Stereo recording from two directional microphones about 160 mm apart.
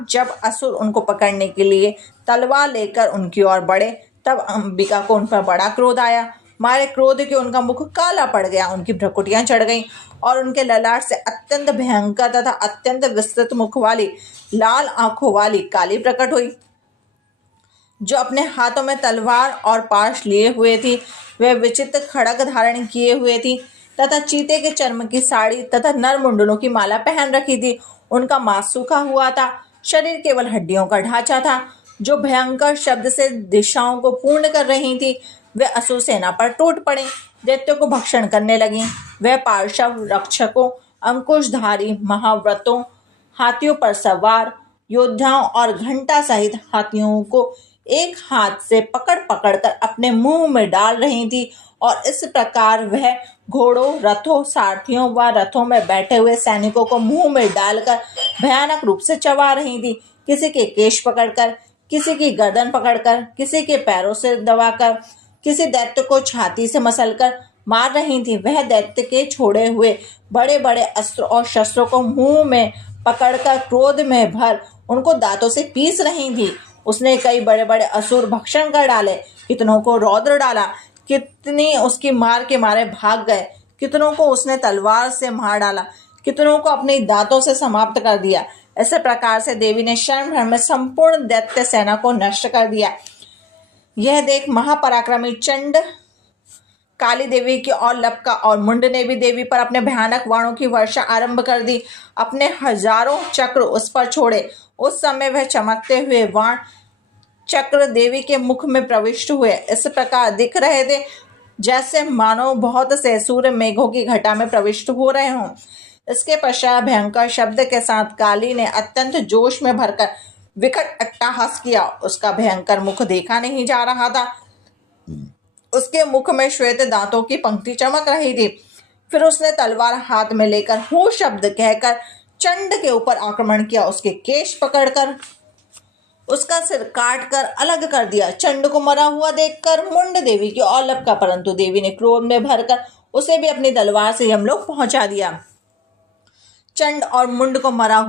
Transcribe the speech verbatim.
जब असुर उनको पकड़ने के लिए तलवार लेकर उनकी ओर बढ़े तब अंबिका को उन पर बड़ा क्रोध आया। मारे क्रोध के उनका मुख काला पड़ गया, उनकी भ्रुकुटियां चढ़ गईं और उनके ललाट से अत्यंत भयंकर तथा अत्यंत विस्तृत मुख वाली लाल आंखों वाली काली प्रकट हुई। जो अपने हाथों में तलवार और पाश लिए हुए थी वह विचित्र खड़ग धारण किए हुए थी तथा चीते के चर्म की साड़ी तथा नरमुंडलों की माला पहन रखी थी। उनका मांस सूखा हुआ था, शरीर केवल हड्डियों का ढांचा था, जो भयंकर शब्द से दिशाओं को पूर्ण कर रही थी। वे असुर सेना पर टूट पड़े, दैत्यों को भक्षण करने लगी। वह पार्श्व रक्षकों, अंकुशधारी महाव्रतों, हाथियों पर सवार योद्धाओं और घंटा सहित हाथियों को एक हाथ से पकड़ पकड़ कर अपने मुंह में डाल रही थी और इस प्रकार वह घोड़ों, रथों, सारथियों व रथों में बैठे हुए सैनिकों को मुंह में डालकर भयानक रूप से चबा रही थी। किसी के केश पकड़कर, किसी की गर्दन पकड़कर, किसी के पैरों से दबाकर, किसी दैत्य को छाती से मसलकर मार रही थी। वह दैत्य के छोड़े हुए बड़े बड़े अस्त्र और शस्त्रों को मुंह में पकड़कर क्रोध में भर उनको दांतों से पीस रही थी। उसने कई बड़े बड़े असुर भक्षण कर डाले, कितनों को रौद्र डाला, कितनी उसकी मार के मारे भाग गए, कितनों को उसने तलवार से मार डाला, कितनों को अपने दांतों से समाप्त कर दिया। ऐसे प्रकार से देवी ने क्षण भर में संपूर्ण दैत्य सेना को नष्ट कर दिया। यह देख महापराक्रमी चंड काली देवी की और लपका और मुंड ने भी देवी पर अपने भयानक बाणों की वर्षा आरंभ कर दी। अपने हजारों चक्र उस पर छोड़े। उस समय वह चमकते हुए बाण चक्र देवी के मुख में प्रविष्ट हुए। इस प्रकार दिख रहे थे जैसे मानो बहुत से सूर्य मेघों की घटा में प्रविष्ट हो रहे हों। इसके पश्चात भयंकर शब्द के साथ काली ने अत्यंत जोश में भरकर विकट अट्टहास किया। उसका भयंकर मुख देखा नहीं जा रहा था। उसके मुख में श्वेत दांतों की पंक्ति चमक रही थी। फिर उसने तलवार हाथ में लेकर हूं शब्द कहकर चंड के ऊपर आक्रमण किया। उसके केश पकड़कर उसका सिर काट कर अलग कर दिया। चंड को मरा हुआ देखकर मुंड देवी की ओर लपका, परंतु देवी ने क्रोध में भरकर उसे भी अपनी तलवार से यमलोक पहुंचा दिया। चंड और मुंड को मरा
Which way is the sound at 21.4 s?
20° left (ahead or behind).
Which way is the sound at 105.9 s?
25° left (ahead or behind).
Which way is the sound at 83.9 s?
15° left (ahead or behind).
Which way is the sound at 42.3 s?
25° left (ahead or behind).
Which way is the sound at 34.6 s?
25° left (ahead or behind).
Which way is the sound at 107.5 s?
15° left (ahead or behind).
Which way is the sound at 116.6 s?
30° left (ahead or behind).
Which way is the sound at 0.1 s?
20° left (ahead or behind).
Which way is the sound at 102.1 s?
15° left (ahead or behind).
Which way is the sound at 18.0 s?
25° left (ahead or behind).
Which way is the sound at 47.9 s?
25° left (ahead or behind).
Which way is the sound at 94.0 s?
20° left (ahead or behind).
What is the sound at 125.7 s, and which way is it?
A woman's voice, 15° left (ahead or behind).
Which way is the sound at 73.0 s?
25° left (ahead or behind).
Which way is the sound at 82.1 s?
30° left (ahead or behind).